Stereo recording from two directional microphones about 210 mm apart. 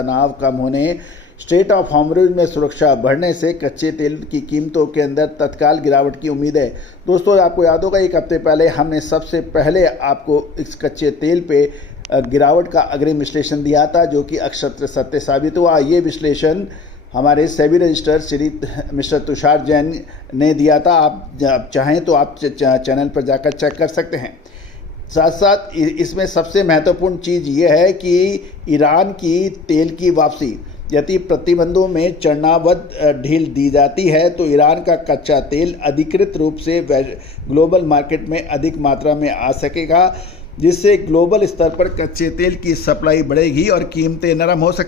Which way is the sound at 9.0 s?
60° left (ahead or behind).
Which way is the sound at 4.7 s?
60° left (ahead or behind).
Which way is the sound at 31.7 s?
30° left (ahead or behind).